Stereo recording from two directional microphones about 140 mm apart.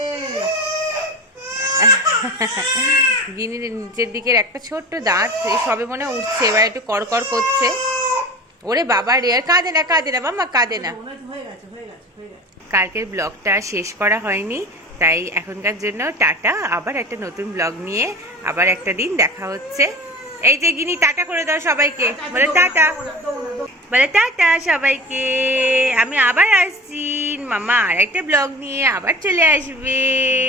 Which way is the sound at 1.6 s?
20° right (ahead or behind).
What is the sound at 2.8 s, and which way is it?
Speech, 25° right (ahead or behind).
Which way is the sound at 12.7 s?
20° right (ahead or behind).